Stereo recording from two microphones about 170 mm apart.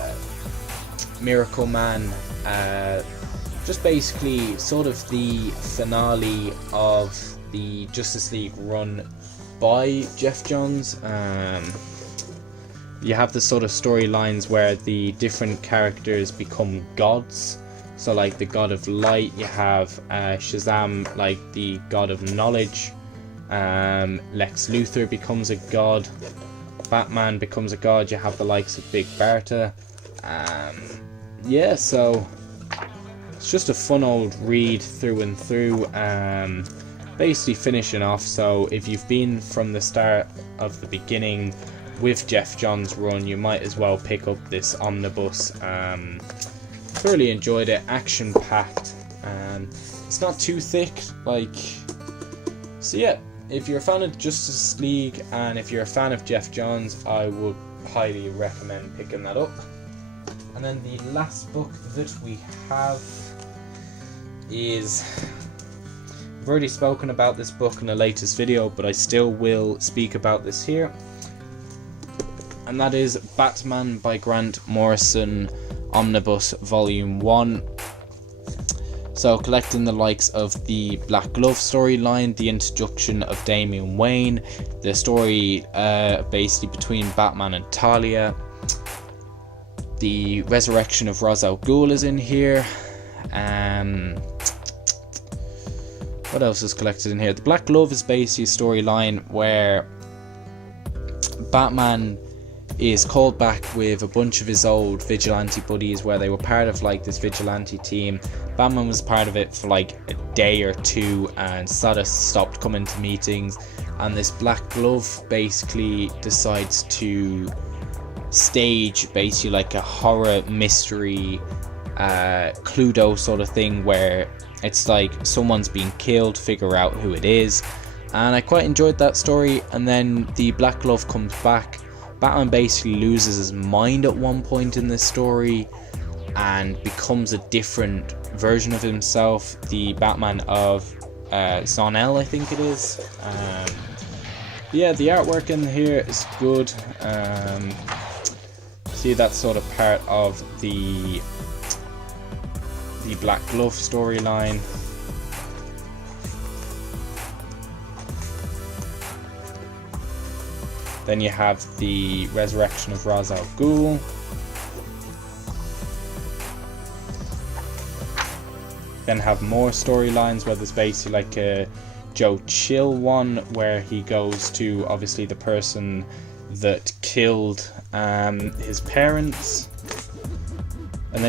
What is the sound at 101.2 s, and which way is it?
Speech, 35° right (ahead or behind).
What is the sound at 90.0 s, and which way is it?
Speech, 65° right (ahead or behind).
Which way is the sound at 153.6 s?
50° right (ahead or behind).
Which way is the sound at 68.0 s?
70° right (ahead or behind).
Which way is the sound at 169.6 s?
50° right (ahead or behind).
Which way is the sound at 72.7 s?
60° right (ahead or behind).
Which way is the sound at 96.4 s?
60° right (ahead or behind).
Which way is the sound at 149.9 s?
55° right (ahead or behind).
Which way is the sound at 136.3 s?
60° right (ahead or behind).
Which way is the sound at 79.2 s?
35° right (ahead or behind).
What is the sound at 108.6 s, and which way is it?
Speech, 45° right (ahead or behind).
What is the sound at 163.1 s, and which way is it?
Speech, 50° right (ahead or behind).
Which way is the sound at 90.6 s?
45° right (ahead or behind).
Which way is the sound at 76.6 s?
40° right (ahead or behind).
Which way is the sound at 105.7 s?
65° right (ahead or behind).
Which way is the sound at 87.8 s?
70° right (ahead or behind).